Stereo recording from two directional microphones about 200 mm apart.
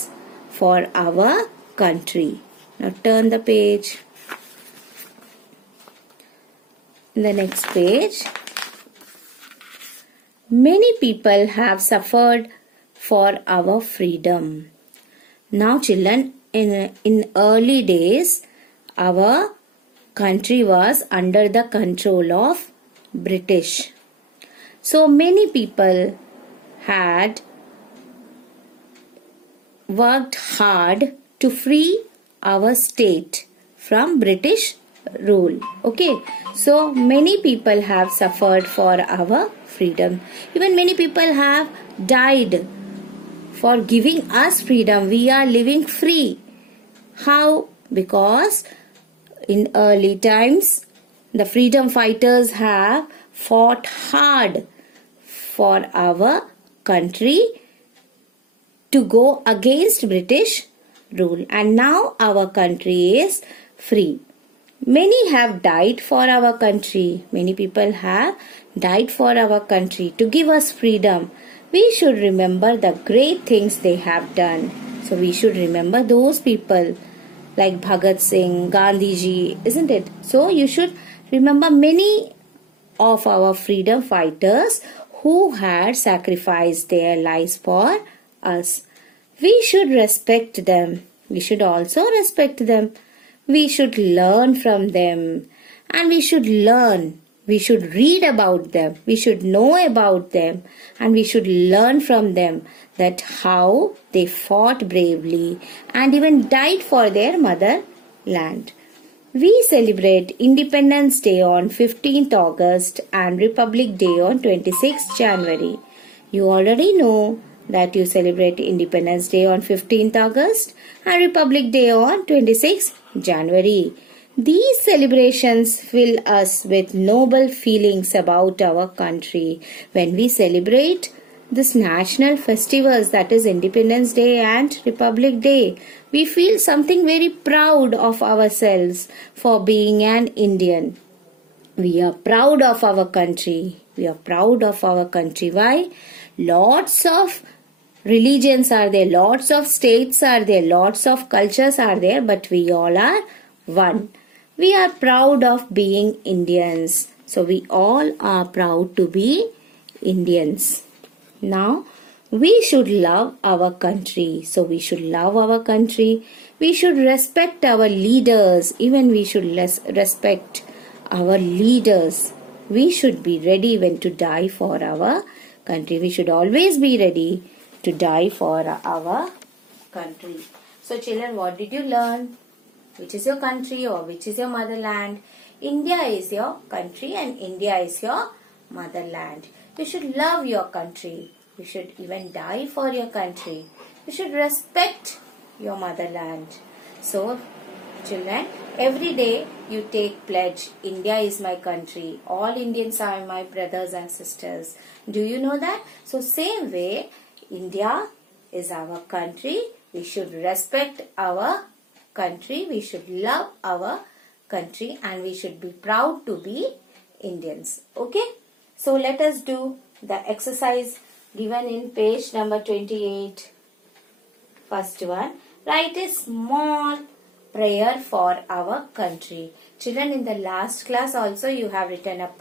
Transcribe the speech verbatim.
for our country. Now turn the page. In the next page, many people have suffered for our freedom. Now children, in, in early days, our country was under the control of British. So many people had worked hard to free our state from British rule. Okay, so many people have suffered for our freedom. Even many people have died for giving us freedom. We are living free. How? Because in early times, the freedom fighters have fought hard for our country to go against British rule. And now our country is free. Many have died for our country. Many people have died for our country to give us freedom. We should remember the great things they have done. So we should remember those people like Bhagat Singh, Gandhiji, isn't it? So you should remember many of our freedom fighters who had sacrificed their lives for us. We should respect them. We should also respect them. We should learn from them. And we should learn. We should read about them. We should know about them. And we should learn from them that how they fought bravely and even died for their motherland. We celebrate Independence Day on fifteenth August and Republic Day on twenty-sixth January. You already know that you celebrate Independence Day on fifteenth August and Republic Day on twenty-sixth January. These celebrations fill us with noble feelings about our country. When we celebrate this national festivals, that is Independence Day and Republic Day, we feel something very proud of ourselves for being an Indian. We are proud of our country. We are proud of our country. Why? Lots of religions are there, lots of states are there, lots of cultures are there, but we all are one. We are proud of being Indians. So we all are proud to be Indians. Now, we should love our country. So we should love our country. We should respect our leaders. Even we should respect our leaders. We should be ready when to die for our country. We should always be ready to die for our country. So children, what did you learn? Which is your country or which is your motherland? India is your country and India is your motherland. You should love your country. You should even die for your country. You should respect your motherland. So children, every day you take pledge, India is my country. All Indians are my brothers and sisters. Do you know that? So same way, India is our country. We should respect our country. We should love our country and we should be proud to be Indians. Okay? So let us do the exercise given in page number twenty-eight. First one, write a small prayer for our country. Children, in the last class also you have written a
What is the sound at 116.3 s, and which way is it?
Speech, 45° right (ahead or behind).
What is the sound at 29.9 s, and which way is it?
A woman's voice, 50° right (ahead or behind).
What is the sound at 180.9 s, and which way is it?
Speech, centre (ahead or behind).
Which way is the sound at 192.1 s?
15° right (ahead or behind).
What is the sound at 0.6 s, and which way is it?
Speech, 50° right (ahead or behind).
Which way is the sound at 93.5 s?
45° right (ahead or behind).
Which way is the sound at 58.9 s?
45° right (ahead or behind).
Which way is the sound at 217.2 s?
15° right (ahead or behind).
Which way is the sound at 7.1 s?
50° right (ahead or behind).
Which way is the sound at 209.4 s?
15° right (ahead or behind).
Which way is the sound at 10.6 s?
50° right (ahead or behind).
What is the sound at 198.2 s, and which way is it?
A woman's voice, 15° right (ahead or behind).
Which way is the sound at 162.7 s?
40° right (ahead or behind).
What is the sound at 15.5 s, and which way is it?
Speech, 50° right (ahead or behind).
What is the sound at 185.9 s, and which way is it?
A woman's voice, 15° right (ahead or behind).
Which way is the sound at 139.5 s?
45° right (ahead or behind).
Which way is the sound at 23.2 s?
50° right (ahead or behind).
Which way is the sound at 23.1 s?
45° right (ahead or behind).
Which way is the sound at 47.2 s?
50° right (ahead or behind).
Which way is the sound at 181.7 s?
15° right (ahead or behind).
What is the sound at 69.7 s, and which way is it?
A woman's voice, 45° right (ahead or behind).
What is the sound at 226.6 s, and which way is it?
A woman's voice, 10° right (ahead or behind).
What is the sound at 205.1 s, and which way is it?
A woman's voice, 15° right (ahead or behind).